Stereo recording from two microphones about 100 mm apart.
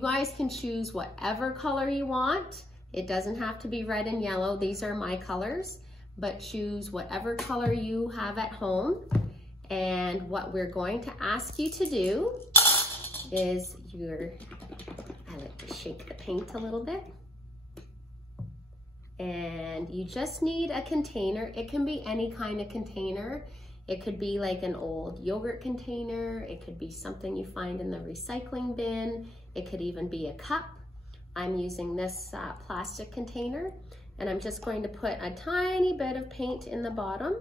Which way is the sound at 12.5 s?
20° left (ahead or behind).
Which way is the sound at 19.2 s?
Centre (ahead or behind).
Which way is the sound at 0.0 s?
Centre (ahead or behind).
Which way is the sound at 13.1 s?
15° left (ahead or behind).